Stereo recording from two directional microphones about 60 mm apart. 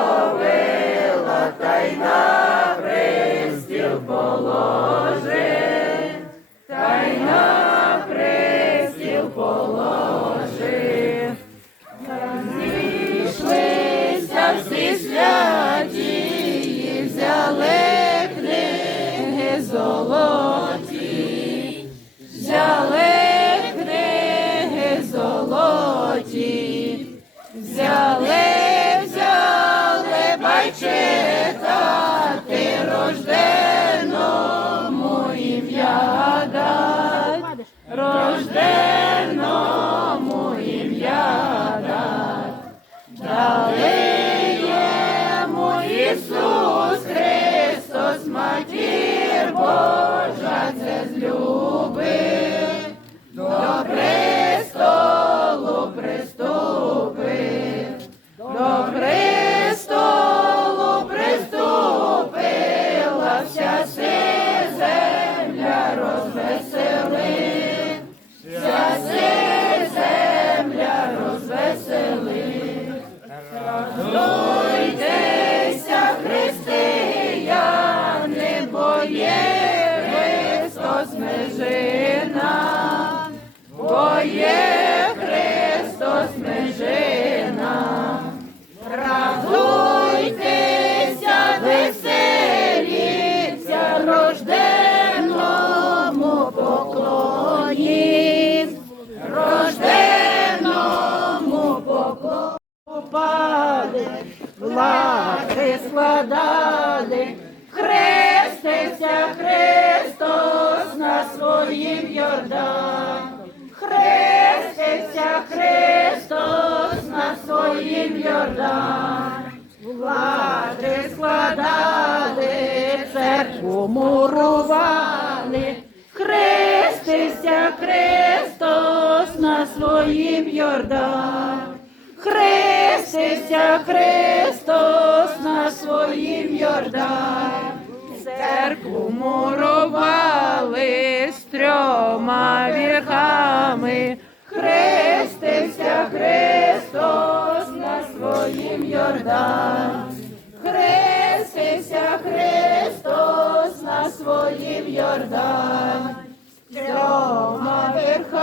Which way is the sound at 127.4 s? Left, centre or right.
Centre.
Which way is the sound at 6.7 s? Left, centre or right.
Left.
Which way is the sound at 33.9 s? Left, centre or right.
Left.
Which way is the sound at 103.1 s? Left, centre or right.
Centre.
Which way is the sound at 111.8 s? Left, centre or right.
Left.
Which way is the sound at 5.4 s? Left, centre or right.
Left.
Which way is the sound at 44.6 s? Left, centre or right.
Centre.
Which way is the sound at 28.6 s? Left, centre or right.
Centre.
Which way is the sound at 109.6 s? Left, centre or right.
Left.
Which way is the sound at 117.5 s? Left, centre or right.
Right.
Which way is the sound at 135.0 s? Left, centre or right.
Centre.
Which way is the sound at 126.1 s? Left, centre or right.
Centre.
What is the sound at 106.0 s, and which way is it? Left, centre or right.
Choir, left.